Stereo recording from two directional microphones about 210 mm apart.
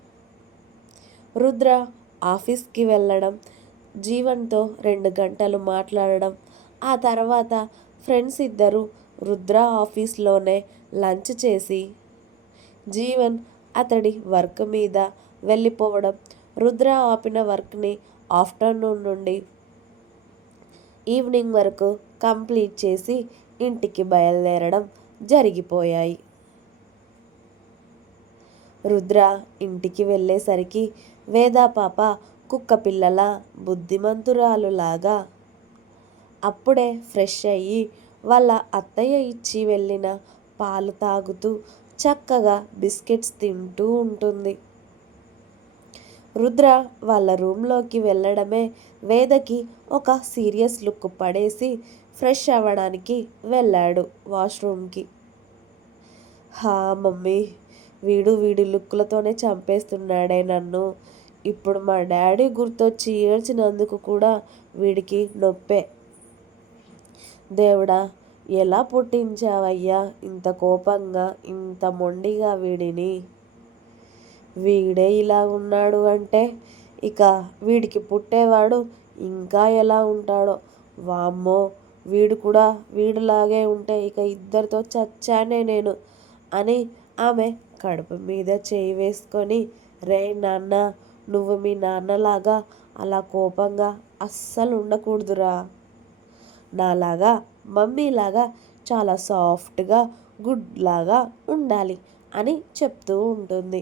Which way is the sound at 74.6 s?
30° right (ahead or behind).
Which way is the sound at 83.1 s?
30° right (ahead or behind).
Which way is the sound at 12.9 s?
35° right (ahead or behind).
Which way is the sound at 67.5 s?
30° right (ahead or behind).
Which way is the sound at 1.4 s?
35° right (ahead or behind).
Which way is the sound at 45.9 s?
30° right (ahead or behind).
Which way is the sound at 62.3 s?
30° right (ahead or behind).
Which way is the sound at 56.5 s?
30° right (ahead or behind).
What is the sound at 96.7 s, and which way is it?
A woman's voice, 30° right (ahead or behind).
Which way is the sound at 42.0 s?
30° right (ahead or behind).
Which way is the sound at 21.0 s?
35° right (ahead or behind).